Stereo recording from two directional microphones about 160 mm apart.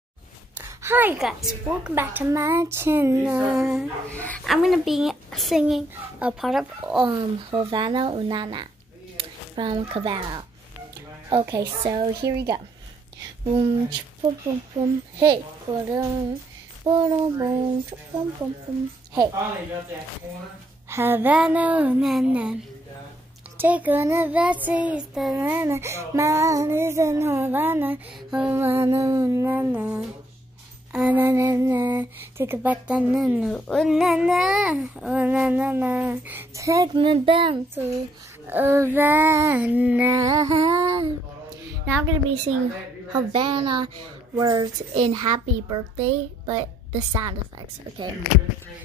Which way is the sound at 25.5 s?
15° right (ahead or behind).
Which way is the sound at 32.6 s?
10° right (ahead or behind).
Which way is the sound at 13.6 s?
30° right (ahead or behind).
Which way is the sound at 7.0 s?
30° right (ahead or behind).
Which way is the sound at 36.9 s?
35° right (ahead or behind).